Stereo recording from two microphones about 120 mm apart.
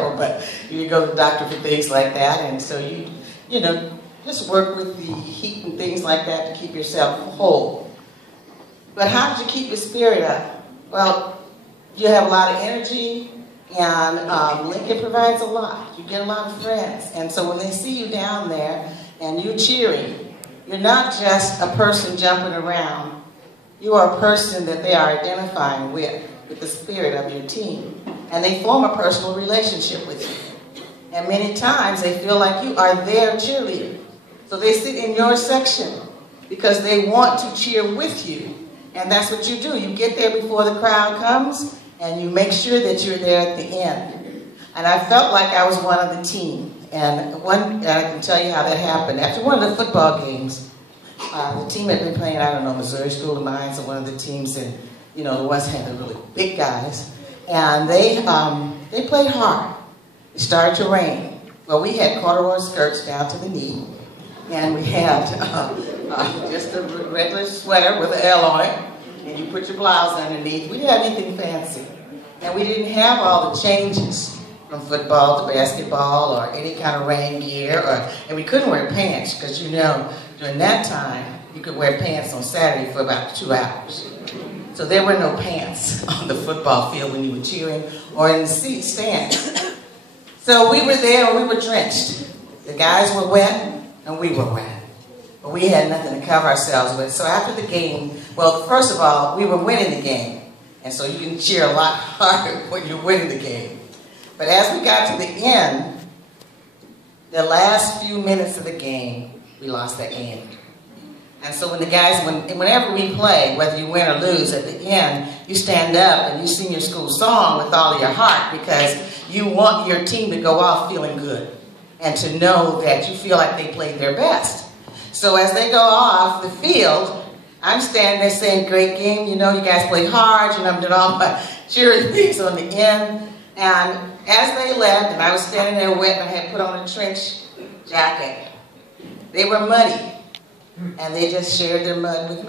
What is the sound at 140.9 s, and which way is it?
Speech, 25° left (ahead or behind).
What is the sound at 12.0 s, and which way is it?
A man's voice, 20° left (ahead or behind).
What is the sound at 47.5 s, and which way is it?
Speech, 25° left (ahead or behind).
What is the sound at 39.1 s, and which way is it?
A woman's voice, 20° left (ahead or behind).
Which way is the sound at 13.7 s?
20° left (ahead or behind).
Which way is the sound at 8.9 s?
20° left (ahead or behind).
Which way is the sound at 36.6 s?
25° left (ahead or behind).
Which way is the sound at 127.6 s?
25° left (ahead or behind).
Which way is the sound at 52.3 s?
20° left (ahead or behind).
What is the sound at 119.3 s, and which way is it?
Speech, 30° left (ahead or behind).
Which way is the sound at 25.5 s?
25° left (ahead or behind).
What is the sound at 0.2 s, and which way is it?
A man's voice, 20° left (ahead or behind).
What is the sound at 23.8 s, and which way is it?
A woman's voice, 25° left (ahead or behind).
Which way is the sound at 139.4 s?
20° left (ahead or behind).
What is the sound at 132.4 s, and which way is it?
Speech, 25° left (ahead or behind).